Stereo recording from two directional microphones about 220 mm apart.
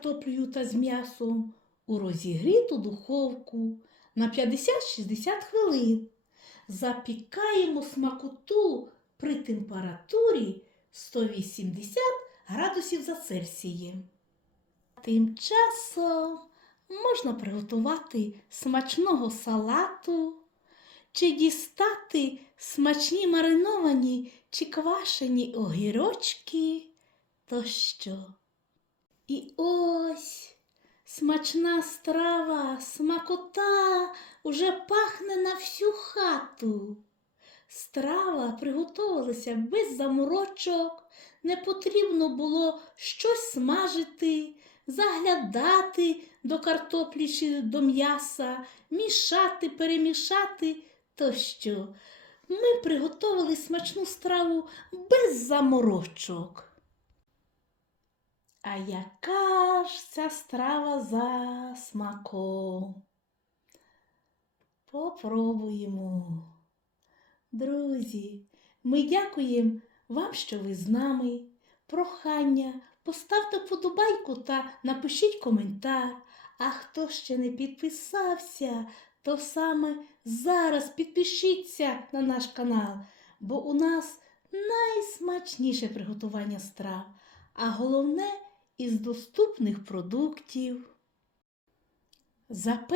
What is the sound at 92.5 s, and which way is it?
A woman's voice, 40° left (ahead or behind).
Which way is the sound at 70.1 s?
40° left (ahead or behind).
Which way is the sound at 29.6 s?
40° left (ahead or behind).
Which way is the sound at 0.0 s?
40° left (ahead or behind).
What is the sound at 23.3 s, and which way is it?
A woman's voice, 40° left (ahead or behind).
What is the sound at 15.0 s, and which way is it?
A woman's voice, 40° left (ahead or behind).